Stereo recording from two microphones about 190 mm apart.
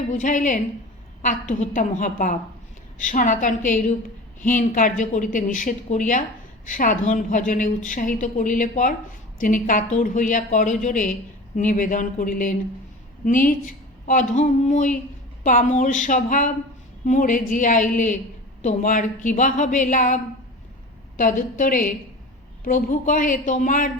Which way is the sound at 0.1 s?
40° left (ahead or behind).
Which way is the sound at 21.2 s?
45° left (ahead or behind).